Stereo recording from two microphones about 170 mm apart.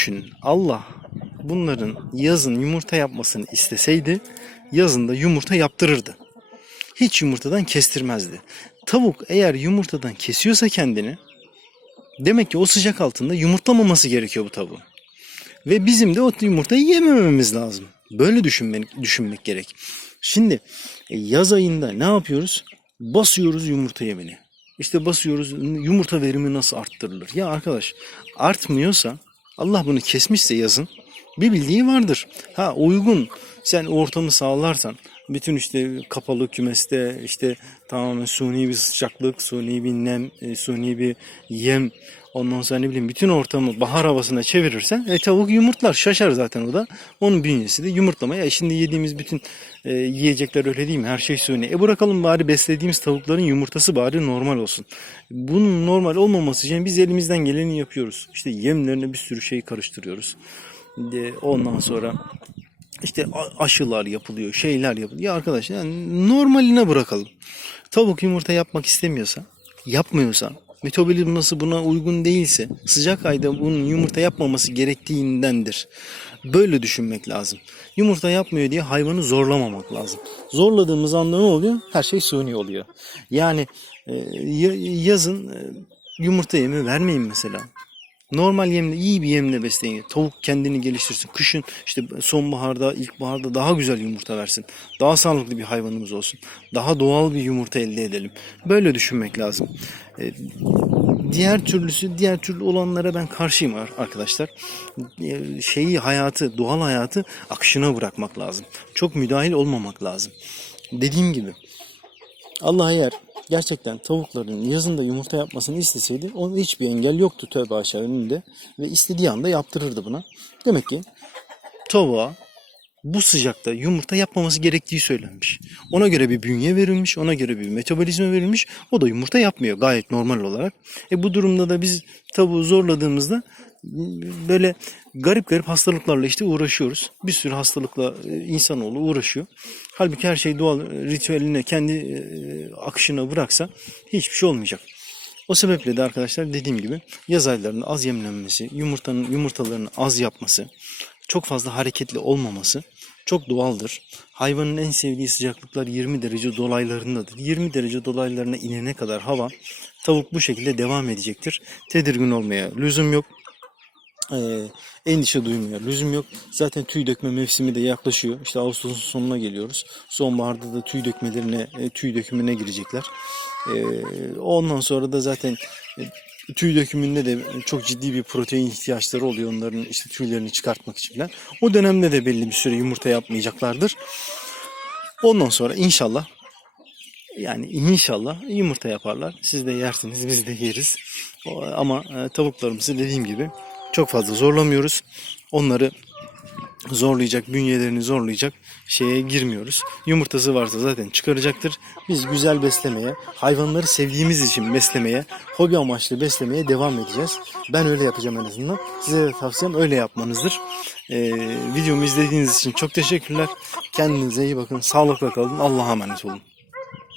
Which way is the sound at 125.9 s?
Centre (ahead or behind).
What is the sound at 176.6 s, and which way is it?
Speech, 20° right (ahead or behind).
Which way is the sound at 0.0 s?
5° right (ahead or behind).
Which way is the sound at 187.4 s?
10° right (ahead or behind).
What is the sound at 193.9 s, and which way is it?
Speech, 20° right (ahead or behind).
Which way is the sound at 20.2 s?
20° right (ahead or behind).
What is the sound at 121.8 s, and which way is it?
Speech, 5° right (ahead or behind).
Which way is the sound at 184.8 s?
5° right (ahead or behind).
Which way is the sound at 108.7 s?
10° right (ahead or behind).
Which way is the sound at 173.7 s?
25° right (ahead or behind).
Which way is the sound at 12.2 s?
5° right (ahead or behind).